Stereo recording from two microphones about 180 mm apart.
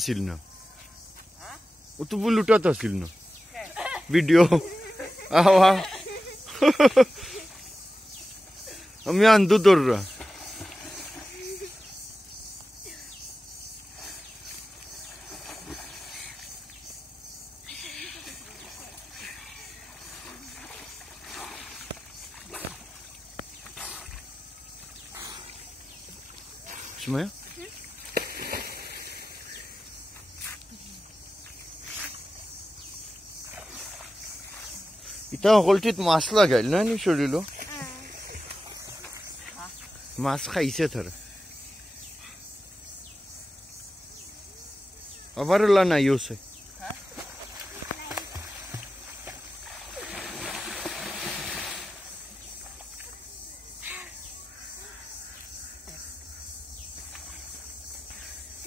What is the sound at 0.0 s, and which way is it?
Speech, centre (ahead or behind).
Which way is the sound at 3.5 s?
5° right (ahead or behind).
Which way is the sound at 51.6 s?
Centre (ahead or behind).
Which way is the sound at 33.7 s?
Centre (ahead or behind).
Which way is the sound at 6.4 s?
Centre (ahead or behind).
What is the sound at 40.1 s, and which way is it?
Speech, centre (ahead or behind).